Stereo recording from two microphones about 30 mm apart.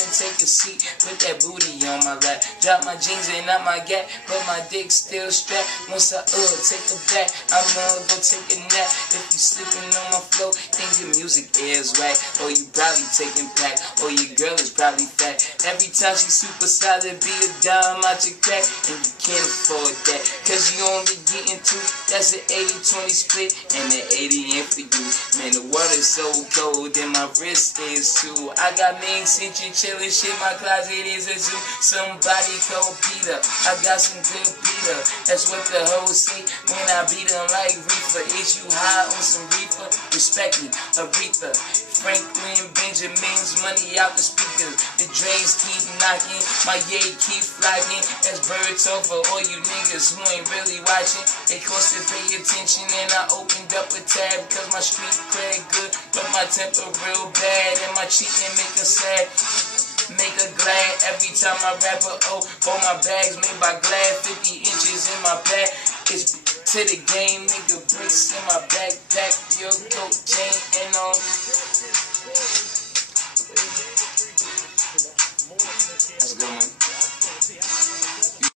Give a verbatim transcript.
Take a seat with that booty on my lap. Drop my jeans and not my gap, but my dick still strapped. Once I uh take a back, I'ma go take a nap. If you sleeping on my floor, think your music is whack, or you probably taking pack, or your girl is probably fat. Every time she super solid, be a dime out your crack, and you can't afford that, cause you only getting two. That's an eighty twenty split, and an eighty ain't for you. Man, the water is so cold, and my wrist is too. I got Ming Century chillin'. Shit, my closet is a zoo. Somebody called Peter. I got some good Peter. That's what the hoes say when I beat them like reefer. Is you high on some reefer? Respect me, Aretha. Franklin Benjamin's money out the speakers. The Dre's keep knocking, my yay keep flagging. That's birds over all you niggas who ain't really watching. It costs to pay attention, and I opened up a tab cause my street cred good, but my temper real bad, and my cheating make her sad. Make her glad every time I rap her. Oh, all my bags made by Glad, fifty inches in my back. It's to the game, nigga. Bricks in my backpack, your goat chain and on. That's a good one.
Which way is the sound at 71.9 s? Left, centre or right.
Left.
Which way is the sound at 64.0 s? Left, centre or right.
Left.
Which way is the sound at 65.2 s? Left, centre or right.
Left.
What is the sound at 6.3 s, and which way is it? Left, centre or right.
Music, left.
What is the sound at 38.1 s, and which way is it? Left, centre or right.
Speech, centre.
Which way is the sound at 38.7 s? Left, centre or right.
Left.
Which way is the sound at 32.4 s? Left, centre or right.
Left.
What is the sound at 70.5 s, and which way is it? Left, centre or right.
Music, left.